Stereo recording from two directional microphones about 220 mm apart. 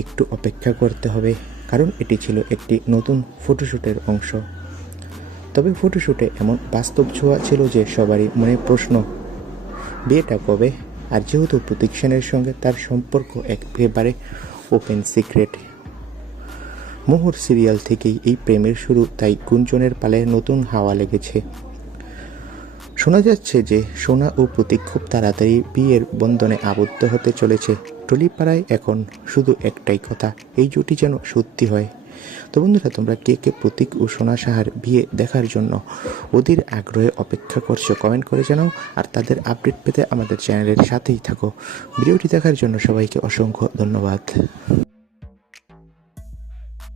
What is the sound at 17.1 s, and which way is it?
Speech, 35° right (ahead or behind).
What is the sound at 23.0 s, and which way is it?
Speech, 40° right (ahead or behind).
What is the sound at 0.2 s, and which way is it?
Speech, 40° right (ahead or behind).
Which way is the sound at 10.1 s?
40° right (ahead or behind).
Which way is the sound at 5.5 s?
35° right (ahead or behind).